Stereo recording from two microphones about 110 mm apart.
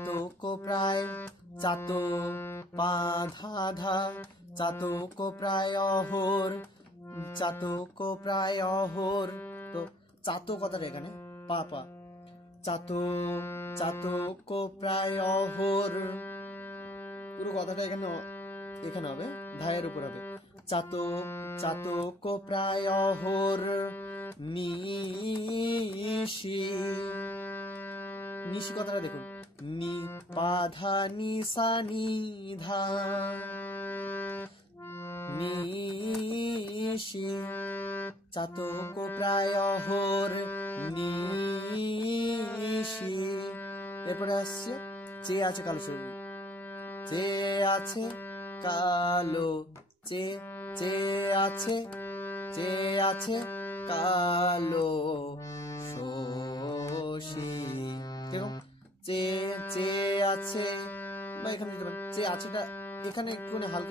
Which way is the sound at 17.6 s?
90° left.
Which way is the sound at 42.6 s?
50° left (ahead or behind).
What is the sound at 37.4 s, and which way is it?
Music, 15° left (ahead or behind).